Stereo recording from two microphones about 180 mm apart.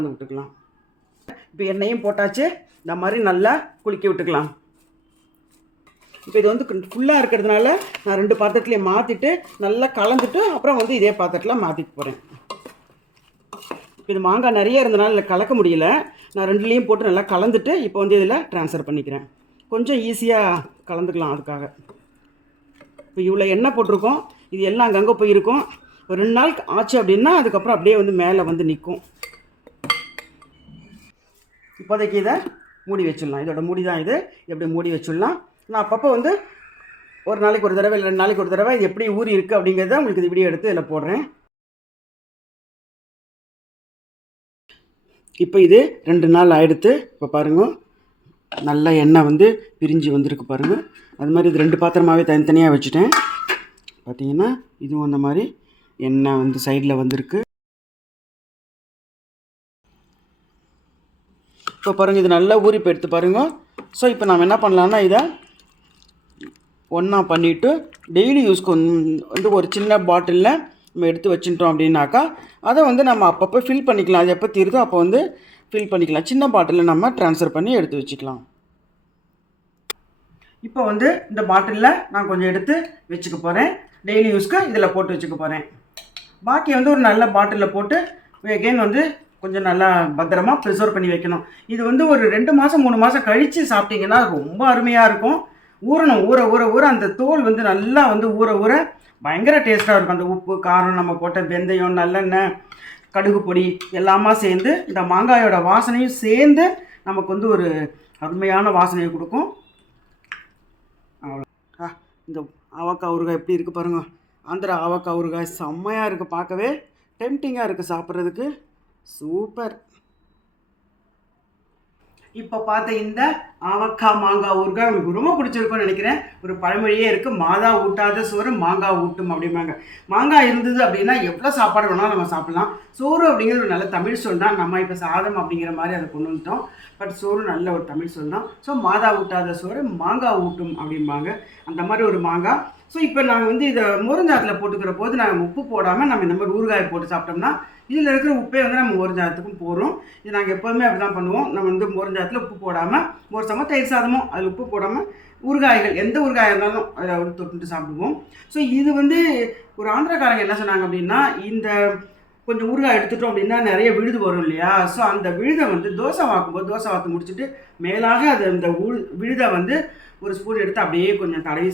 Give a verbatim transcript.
விட்டுக்கலாம். இப்போ எண்ணெயும் போட்டாச்சு, இந்த மாதிரி நல்லா குளிக்க விட்டுக்கலாம். இப்போ இது வந்து ஃபுல்லாக இருக்கிறதுனால நான் ரெண்டு பாத்திரத்துலேயே மாற்றிட்டு நல்லா கலந்துட்டு அப்புறம் வந்து இதே பாத்திரத்தில் மாற்றிட்டு போகிறேன். இப்போ இது மாங்காய் நிறைய இருந்தனால இல்லை கலக்க முடியல, நான் ரெண்டுலேயும் போட்டு நல்லா கலந்துட்டு இப்போ வந்து இதில் ட்ரான்ஸ்ஃபர் பண்ணிக்கிறேன். கொஞ்சம் ஈஸியாக கலந்துக்கலாம் அதுக்காக. இப்போ இவ்வளோ எண்ணெய் போட்டிருக்கோம், இது எல்லாம் அங்கங்கே போயிருக்கும். ஒரு ரெண்டு நாள் ஆச்சு அப்படின்னா அதுக்கப்புறம் அப்படியே வந்து மேலே வந்து நிற்கும். இப்போதைக்கு இதை மூடி வச்சிடலாம். இதோட மூடி தான் இது, எப்படி மூடி வச்சிடலாம். நான் அப்பப்போ வந்து ஒரு நாளைக்கு ஒரு தடவை இல்லை ரெண்டு நாளைக்கு ஒரு தடவை இது எப்படி ஊறி இருக்குது அப்படிங்கிறத உங்களுக்கு இது வீடியோ எடுத்து இதில் போடுறேன். இப்போ இது ரெண்டு நாள் ஆகிடுத்து. இப்போ பாருங்கள் நல்லா எண்ணெய் வந்து பிரிஞ்சு வந்திருக்கு பாருங்கள். அது மாதிரி இது ரெண்டு பாத்திரமாகவே தனித்தனியாக வச்சுட்டேன். பார்த்தீங்கன்னா இதுவும் அந்த மாதிரி எண்ணெய் வந்து சைடில் வந்திருக்கு. இப்போ பாருங்கள் இது நல்லா ஊறி போய் எடுத்து பாருங்கள். ஸோ இப்போ நாம் என்ன பண்ணலான்னா இதை ஒன்றா பண்ணிவிட்டு டெய்லி யூஸ்க்கு வந்து ஒரு சின்ன பாட்டிலில் நம்ம எடுத்து வச்சுட்டோம் அப்படின்னாக்கா அதை வந்து நம்ம அப்பப்போ ஃபில் பண்ணிக்கலாம். அது எப்போ தீருதோ அப்போ வந்து ஃபில் பண்ணிக்கலாம். சின்ன பாட்டிலில் நம்ம ட்ரான்ஸ்ஃபர் பண்ணி எடுத்து வச்சுக்கலாம். இப்போ வந்து இந்த பாட்டிலில் நான் கொஞ்சம் எடுத்து வச்சுக்க போகிறேன். டெய்லி யூஸ்க்கு இதில் போட்டு வச்சுக்க போகிறேன். பாக்கி வந்து ஒரு நல்ல பாட்டிலில் போட்டு அகெயின் வந்து கொஞ்சம் நல்லா பத்திரமா ப்ரிசர்வ் பண்ணி வைக்கணும். இது வந்து ஒரு ரெண்டு மாதம் மூணு மாதம் கழித்து சாப்பிட்டிங்கன்னா ரொம்ப அருமையாக இருக்கும். ஊறணும், ஊற ஊற ஊற அந்த தோல் வந்து நல்லா வந்து ஊற ஊற பயங்கர டேஸ்ட்டாக இருக்கும். அந்த உப்பு காரம் நம்ம போட்ட வெந்தயம் நல்லெண்ணெய் கடுகு பொடி எல்லாமே சேர்ந்து இந்த மாங்காயோட வாசனையும் சேர்ந்து நமக்கு வந்து ஒரு அருமையான வாசனையை கொடுக்கும். அவ்வளோ ஆ இந்த ஆவக்காய் ஊறுகாய் எப்படி இருக்குது பாருங்கள். ஆந்திரா ஆவக்காய் ஊறுகாய் செம்மையாக இருக்குது, பார்க்கவே டெம்டிங்காக இருக்குது சாப்பிட்றதுக்கு. சூப்பர். இப்போ பார்த்த இந்த ஆவக்காய் மாங்காய் ஊறுகாய் உங்களுக்கு ரொம்ப பிடிச்சிருக்கும்னு நினைக்கிறேன். ஒரு பழமொழியே இருக்குது, மாதா ஊட்டாத சோறு மாங்காய் ஊட்டும் அப்படிம்பாங்க. மாங்காய் இருந்தது அப்படின்னா எவ்வளோ சாப்பாடு வேணாலும் நம்ம சாப்பிட்லாம். சோறு அப்படிங்கிறது ஒரு நல்ல தமிழ் சொல் தான். நம்ம இப்போ சாதம் அப்படிங்கிற மாதிரி அதை கொண்டு வந்துட்டோம். பட் சோறு நல்ல ஒரு தமிழ் சொல் தான். ஸோ மாதா ஊட்டாத சோறு மாங்காய் ஊட்டும் அப்படிம்பாங்க. அந்த மாதிரி ஒரு மாங்காய். ஸோ இப்போ நாங்கள் வந்து இதை முருஞ்சாத்தில் போட்டுக்கிற போது நாங்கள் உப்பு போடாமல் நம்ம இந்த மாதிரி ஊறுகாயை போட்டு சாப்பிட்டோம்னா இதில் இருக்கிற உப்பே வந்து நம்ம முருஞ்சாதத்துக்கும் போகிறோம். இது நாங்கள் எப்போதுமே அப்படி தான் பண்ணுவோம். நம்ம வந்து முருஞ்சாத்தில் உப்பு போடாமல் ஒரு சம தயிர் சாதமும் அதில் உப்பு போடாமல் ஊறுகாய்கள் எந்த ஊறுகாயாக இருந்தாலும் அதில் வந்து தொட்டுட்டு சாப்பிடுவோம். ஸோ இது வந்து ஒரு ஆந்திராக்காரங்க என்ன சொன்னாங்க அப்படின்னா, இந்த கொஞ்சம் ஊறுகாய் எடுத்துட்டோம் அப்படின்னா நிறைய விழுது வரும் இல்லையா. ஸோ அந்த விழுதை வந்து தோசை வாக்கும்போது தோசை வாத்து முடிச்சுட்டு மேலாக அது அந்த விழுதை வந்து ஒரு ஸ்பூன் எடுத்து அப்படியே கொஞ்சம் தடவி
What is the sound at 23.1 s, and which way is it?
Speech, 35° right (ahead or behind).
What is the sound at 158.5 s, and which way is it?
Speech, 5° left (ahead or behind).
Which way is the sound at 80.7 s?
5° left (ahead or behind).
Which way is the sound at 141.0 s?
5° left (ahead or behind).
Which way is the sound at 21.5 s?
35° right (ahead or behind).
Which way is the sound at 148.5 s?
5° left (ahead or behind).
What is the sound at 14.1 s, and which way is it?
Speech, 35° right (ahead or behind).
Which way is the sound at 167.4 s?
5° left (ahead or behind).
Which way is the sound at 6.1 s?
35° right (ahead or behind).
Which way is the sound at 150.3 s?
5° left (ahead or behind).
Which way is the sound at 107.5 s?
5° left (ahead or behind).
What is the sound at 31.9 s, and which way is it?
A man's voice, 15° right (ahead or behind).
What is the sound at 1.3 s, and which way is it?
Speech, 15° right (ahead or behind).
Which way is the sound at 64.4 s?
Centre (ahead or behind).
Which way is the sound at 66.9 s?
Centre (ahead or behind).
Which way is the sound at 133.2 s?
5° left (ahead or behind).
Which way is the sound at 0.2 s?
30° right (ahead or behind).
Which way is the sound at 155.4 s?
5° left (ahead or behind).